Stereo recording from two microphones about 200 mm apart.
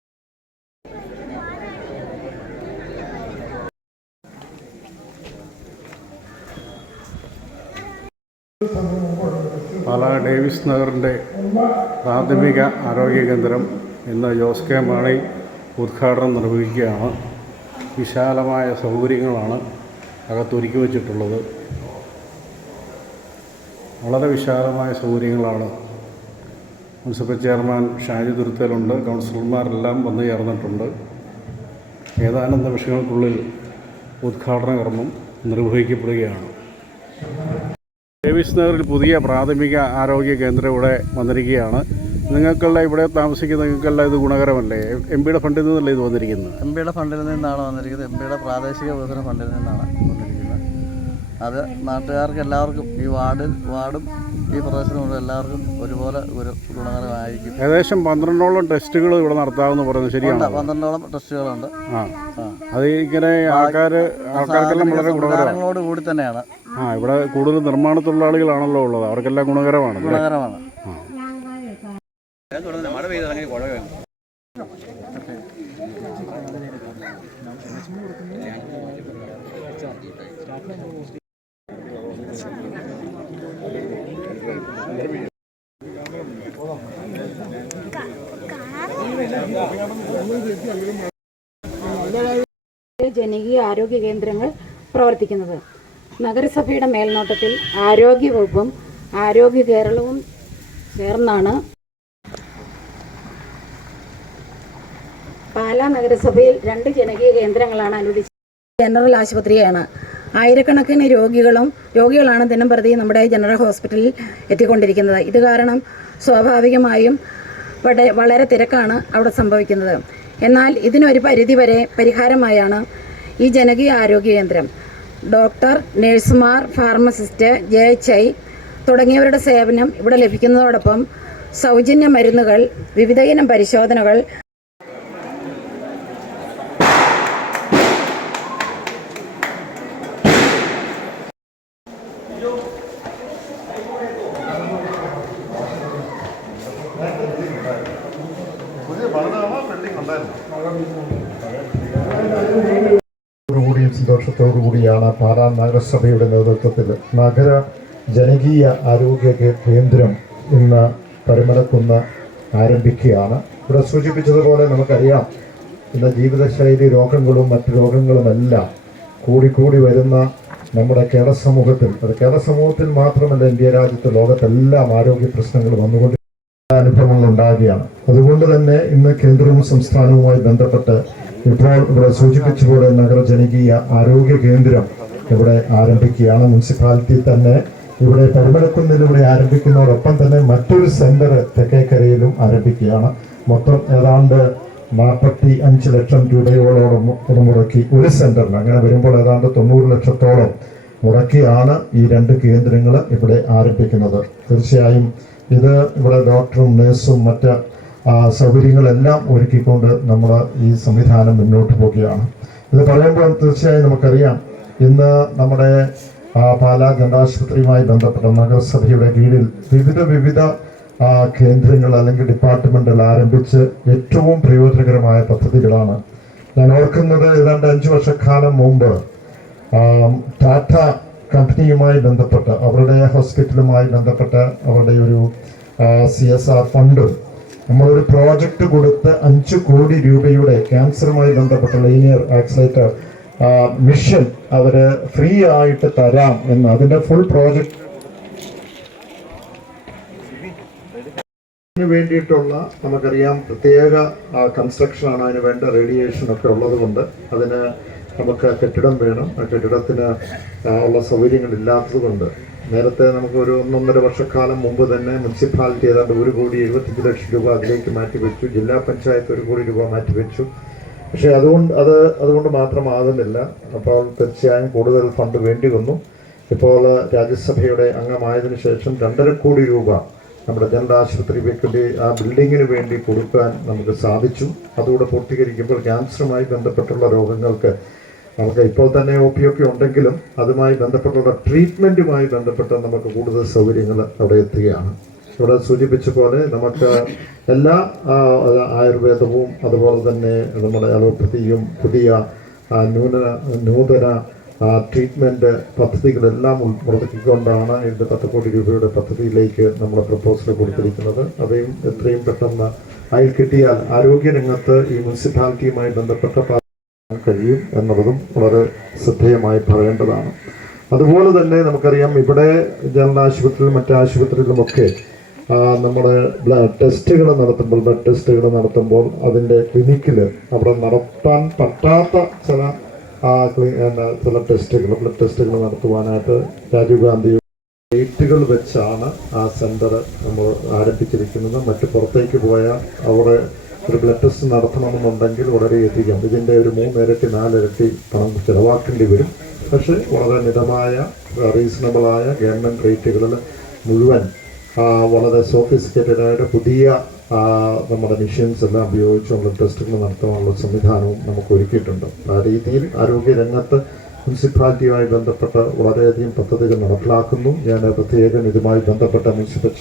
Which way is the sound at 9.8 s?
15° right (ahead or behind).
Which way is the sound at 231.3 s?
55° left (ahead or behind).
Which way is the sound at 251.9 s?
50° left (ahead or behind).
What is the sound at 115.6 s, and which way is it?
Speech, 45° left (ahead or behind).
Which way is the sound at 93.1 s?
20° left (ahead or behind).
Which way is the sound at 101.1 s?
20° left (ahead or behind).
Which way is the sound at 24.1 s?
20° right (ahead or behind).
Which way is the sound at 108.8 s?
45° left (ahead or behind).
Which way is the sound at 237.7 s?
55° left (ahead or behind).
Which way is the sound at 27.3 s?
15° right (ahead or behind).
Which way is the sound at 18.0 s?
15° right (ahead or behind).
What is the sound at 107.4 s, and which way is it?
Speech, 20° left (ahead or behind).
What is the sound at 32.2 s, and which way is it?
Speech, 15° right (ahead or behind).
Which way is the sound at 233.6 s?
55° left (ahead or behind).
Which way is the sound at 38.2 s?
15° right (ahead or behind).